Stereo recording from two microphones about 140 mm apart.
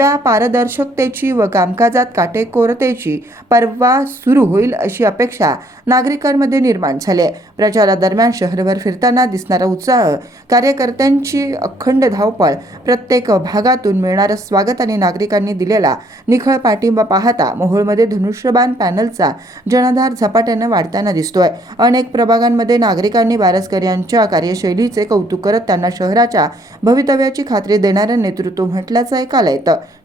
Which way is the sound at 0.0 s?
20° right (ahead or behind).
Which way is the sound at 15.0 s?
25° right (ahead or behind).